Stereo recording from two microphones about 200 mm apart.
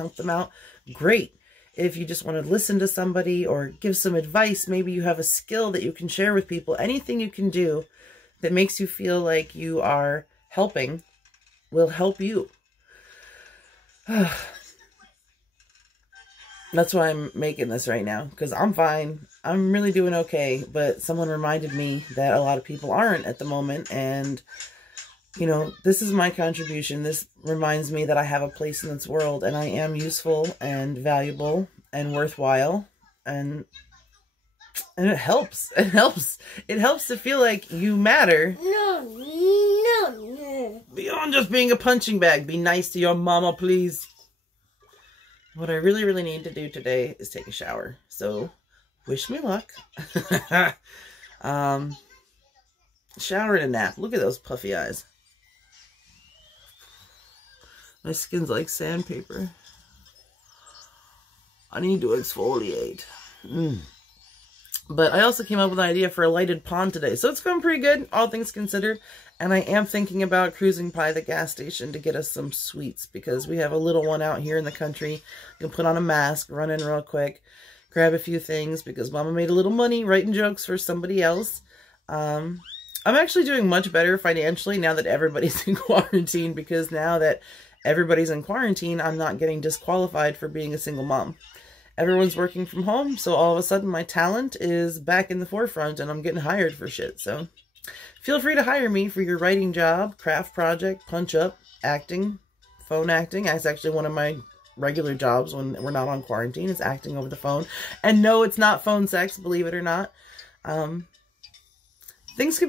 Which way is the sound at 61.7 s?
10° left (ahead or behind).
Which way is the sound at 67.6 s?
5° left (ahead or behind).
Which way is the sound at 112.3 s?
5° left (ahead or behind).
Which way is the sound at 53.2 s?
Centre (ahead or behind).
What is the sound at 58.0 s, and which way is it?
Speech, 10° left (ahead or behind).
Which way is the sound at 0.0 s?
10° left (ahead or behind).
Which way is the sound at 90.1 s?
Centre (ahead or behind).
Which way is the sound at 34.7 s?
5° left (ahead or behind).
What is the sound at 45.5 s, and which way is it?
Speech, 5° right (ahead or behind).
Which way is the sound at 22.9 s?
10° left (ahead or behind).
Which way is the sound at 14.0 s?
10° left (ahead or behind).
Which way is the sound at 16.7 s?
10° left (ahead or behind).